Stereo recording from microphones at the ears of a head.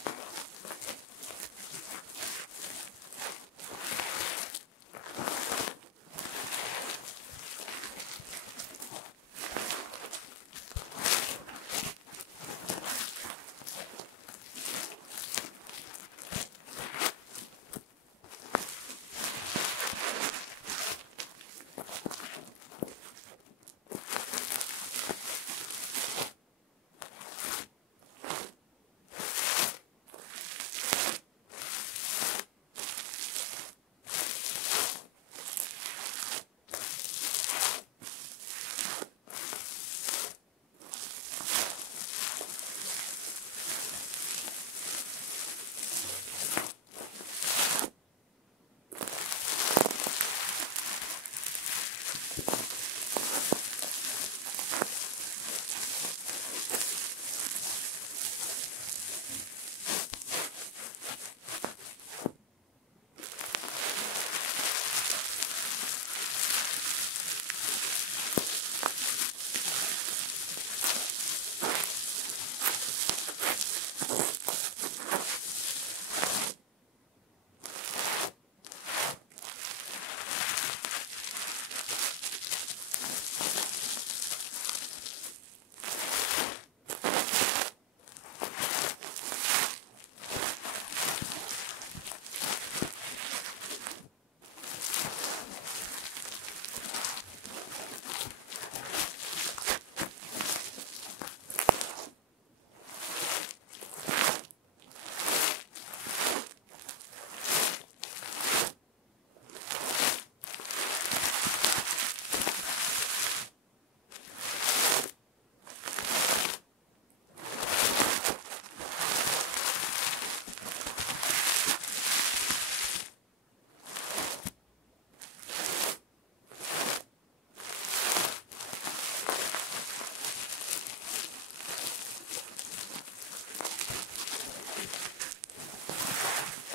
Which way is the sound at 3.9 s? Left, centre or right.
Left.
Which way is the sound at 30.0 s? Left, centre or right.
Right.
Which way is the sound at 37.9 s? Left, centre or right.
Right.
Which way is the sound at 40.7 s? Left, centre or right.
Right.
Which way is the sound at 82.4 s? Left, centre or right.
Left.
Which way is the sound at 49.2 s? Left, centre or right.
Left.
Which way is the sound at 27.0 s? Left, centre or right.
Left.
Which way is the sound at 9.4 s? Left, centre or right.
Right.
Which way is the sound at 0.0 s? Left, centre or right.
Left.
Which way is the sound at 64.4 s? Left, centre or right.
Left.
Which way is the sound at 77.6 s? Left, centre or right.
Right.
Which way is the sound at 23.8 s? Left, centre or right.
Left.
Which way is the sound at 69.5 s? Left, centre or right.
Right.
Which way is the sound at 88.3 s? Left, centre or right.
Left.